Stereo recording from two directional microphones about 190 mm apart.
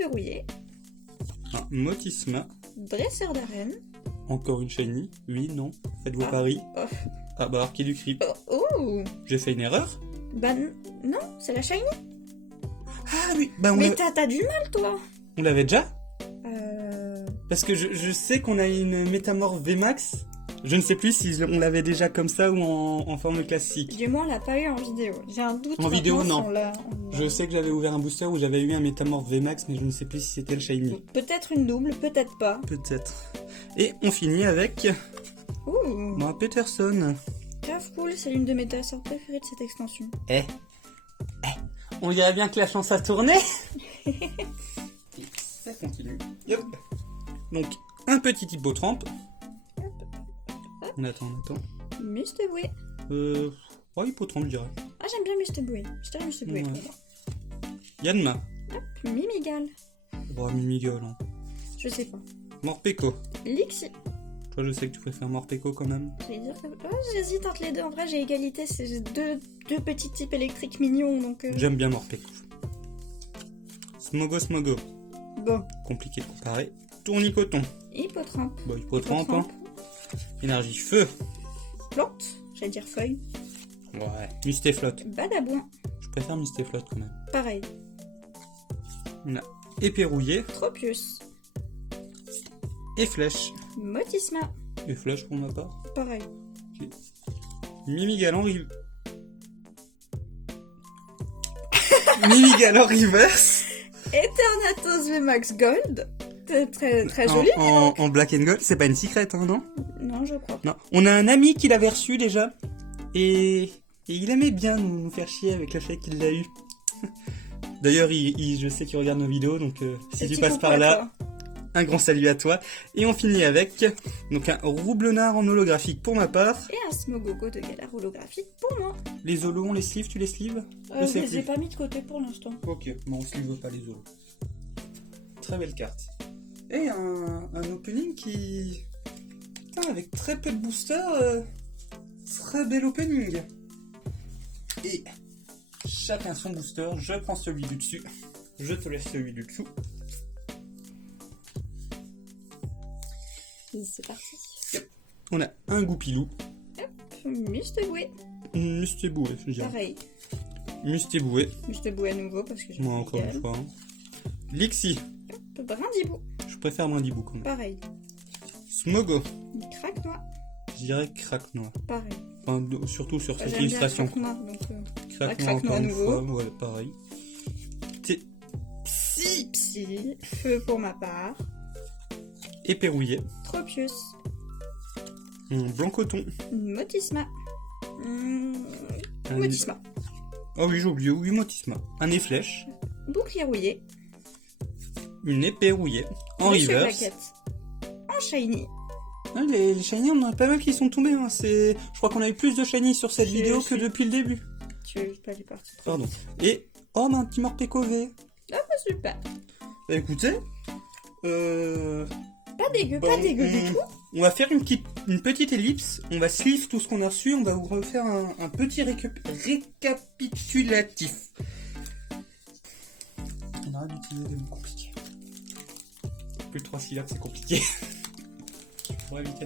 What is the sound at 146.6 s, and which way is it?
Speech, 40° right (ahead or behind).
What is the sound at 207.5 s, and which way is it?
Speech, 35° right (ahead or behind).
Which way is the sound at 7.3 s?
45° right (ahead or behind).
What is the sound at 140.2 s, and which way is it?
Speech, 45° right (ahead or behind).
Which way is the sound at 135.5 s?
45° right (ahead or behind).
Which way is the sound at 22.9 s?
40° right (ahead or behind).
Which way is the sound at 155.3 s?
50° right (ahead or behind).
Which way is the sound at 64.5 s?
45° right (ahead or behind).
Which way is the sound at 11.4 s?
55° left (ahead or behind).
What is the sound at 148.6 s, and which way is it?
Speech, 45° right (ahead or behind).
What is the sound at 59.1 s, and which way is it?
Speech, 50° left (ahead or behind).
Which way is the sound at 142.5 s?
60° right (ahead or behind).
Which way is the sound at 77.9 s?
50° left (ahead or behind).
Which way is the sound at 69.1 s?
50° left (ahead or behind).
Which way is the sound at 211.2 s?
55° right (ahead or behind).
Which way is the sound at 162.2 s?
50° left (ahead or behind).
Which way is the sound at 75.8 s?
45° right (ahead or behind).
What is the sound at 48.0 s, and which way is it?
Speech, 50° right (ahead or behind).